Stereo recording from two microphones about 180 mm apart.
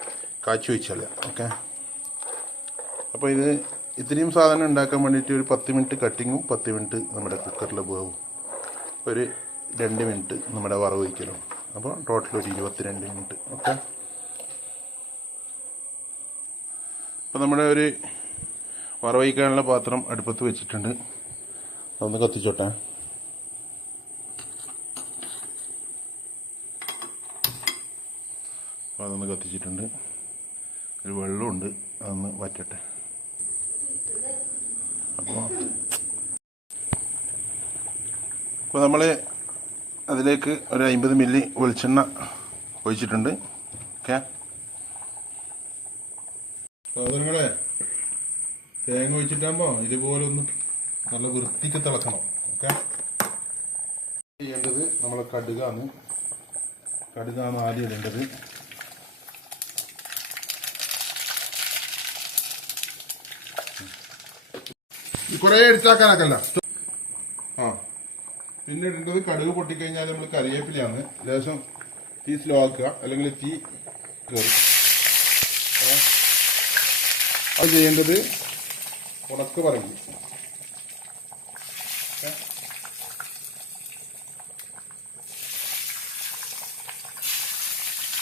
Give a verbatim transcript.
കാച്ചി വെച്ചാൽ. ഓക്കെ, അപ്പോൾ ഇത് ഇത്രയും സാധനം ഉണ്ടാക്കാൻ വേണ്ടിയിട്ട് ഒരു പത്ത് മിനിറ്റ് കട്ടിങ്ങും പത്ത് മിനിറ്റ് നമ്മുടെ കുക്കറിൽ വേവും, ഒരു രണ്ട് മിനിറ്റ് നമ്മുടെ വറവ് വയ്ക്കലും, അപ്പോൾ ടോട്ടൽ ഒരു ഇരുപത്തിരണ്ട് മിനിറ്റ്. ഓക്കെ, അപ്പോൾ നമ്മുടെ ഒരു വറവ് വയ്ക്കാനുള്ള പാത്രം അടുപ്പത്ത് വെച്ചിട്ടുണ്ട്. അതൊന്ന് കത്തിച്ചോട്ടെ. അപ്പോൾ അതൊന്ന് കത്തിച്ചിട്ടുണ്ട്. ഒരു വെള്ളമുണ്ട്, അതൊന്ന് വറ്റട്ടെ. അപ്പോൾ അപ്പോൾ നമ്മൾ അതിലേക്ക് ഒരു അമ്പത് മില്ലി വെളിച്ചെണ്ണ ഒഴിച്ചിട്ടുണ്ട്. ഓക്കെ, സഹോദരങ്ങളെ, തേങ്ങ ഒഴിച്ചിട്ടാകുമ്പോൾ ഇതുപോലെ ഒന്ന് നല്ല വൃത്തിക്ക് തിളക്കണം. ഓക്കെ, ചെയ്യേണ്ടത് നമ്മൾ കടുകാണ് കടുകാണ് ആദ്യം ഇടേണ്ടത്. കുറേ എടുത്താക്കാനാക്കല്ല. ആ പിന്നെ ഇടേണ്ടത് കടുക് പൊട്ടിക്കഴിഞ്ഞാൽ നമ്മൾ കറിവേപ്പിലയാണ്. ലേശം തീ സ്ലോ ആക്കുക, അല്ലെങ്കിൽ തീ കയറും. അത് ചെയ്യേണ്ടത് ഉണക്ക് പറയും.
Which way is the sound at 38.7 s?
Centre (ahead or behind).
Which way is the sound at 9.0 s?
Centre (ahead or behind).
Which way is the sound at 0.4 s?
Centre (ahead or behind).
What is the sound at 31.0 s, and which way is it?
Speech, centre (ahead or behind).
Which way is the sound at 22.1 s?
25° left (ahead or behind).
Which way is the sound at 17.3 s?
Centre (ahead or behind).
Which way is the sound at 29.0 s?
5° right (ahead or behind).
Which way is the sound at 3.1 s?
Centre (ahead or behind).